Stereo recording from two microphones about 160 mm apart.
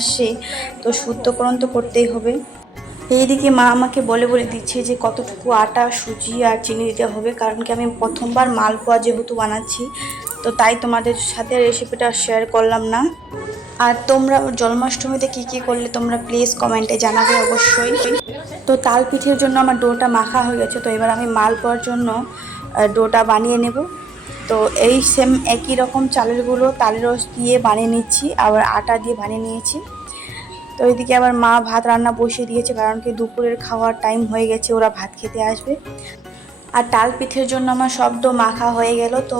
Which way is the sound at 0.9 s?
30° left (ahead or behind).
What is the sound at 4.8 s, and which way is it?
A woman's voice, 20° left (ahead or behind).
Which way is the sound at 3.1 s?
15° right (ahead or behind).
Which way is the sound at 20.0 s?
15° right (ahead or behind).